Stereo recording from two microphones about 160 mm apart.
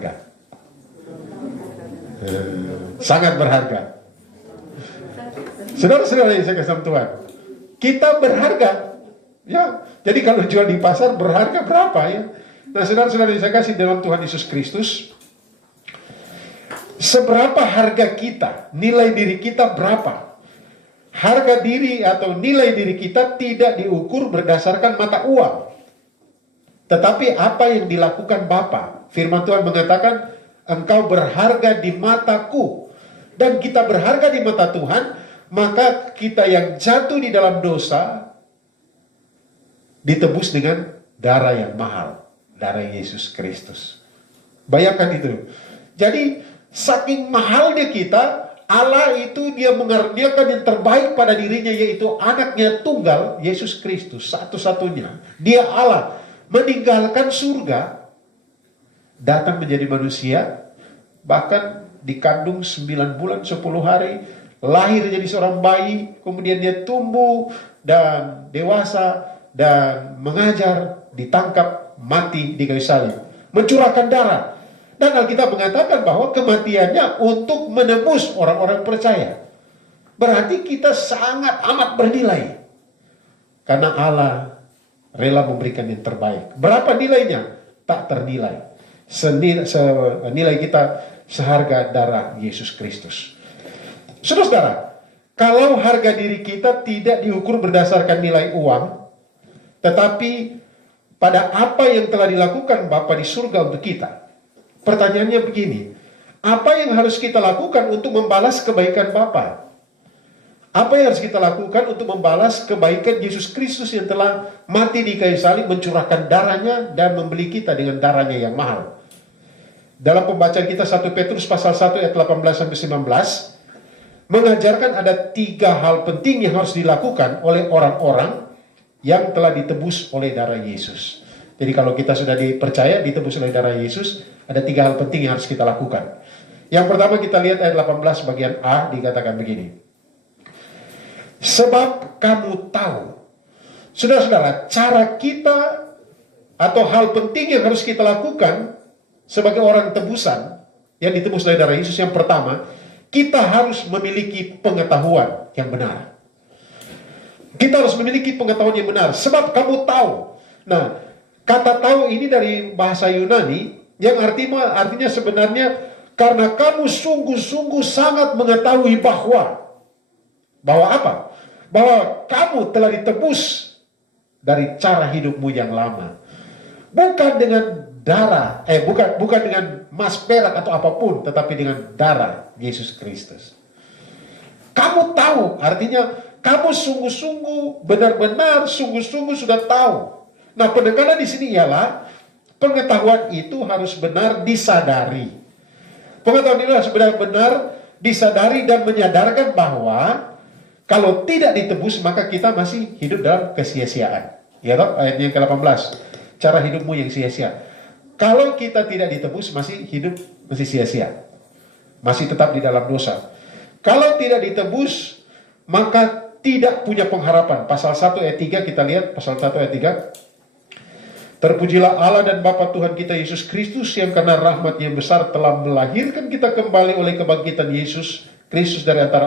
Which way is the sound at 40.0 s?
50° right (ahead or behind).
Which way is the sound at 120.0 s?
50° right (ahead or behind).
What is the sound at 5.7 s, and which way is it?
Speech, 50° right (ahead or behind).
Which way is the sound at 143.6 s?
50° right (ahead or behind).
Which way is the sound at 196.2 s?
50° right (ahead or behind).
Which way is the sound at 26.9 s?
50° right (ahead or behind).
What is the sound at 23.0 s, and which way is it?
A man's voice, 50° right (ahead or behind).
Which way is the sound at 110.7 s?
50° right (ahead or behind).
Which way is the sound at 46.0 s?
50° right (ahead or behind).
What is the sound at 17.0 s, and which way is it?
Speech, 50° right (ahead or behind).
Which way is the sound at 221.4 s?
50° right (ahead or behind).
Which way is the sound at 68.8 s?
50° right (ahead or behind).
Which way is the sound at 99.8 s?
50° right (ahead or behind).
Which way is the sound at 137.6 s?
50° right (ahead or behind).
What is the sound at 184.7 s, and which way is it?
Speech, 50° right (ahead or behind).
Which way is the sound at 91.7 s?
50° right (ahead or behind).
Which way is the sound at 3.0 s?
50° right (ahead or behind).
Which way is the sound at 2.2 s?
50° right (ahead or behind).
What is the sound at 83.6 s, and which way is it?
Speech, 50° right (ahead or behind).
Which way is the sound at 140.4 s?
50° right (ahead or behind).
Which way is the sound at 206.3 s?
50° right (ahead or behind).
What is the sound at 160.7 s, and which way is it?
A man's voice, 55° right (ahead or behind).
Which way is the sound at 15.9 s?
50° right (ahead or behind).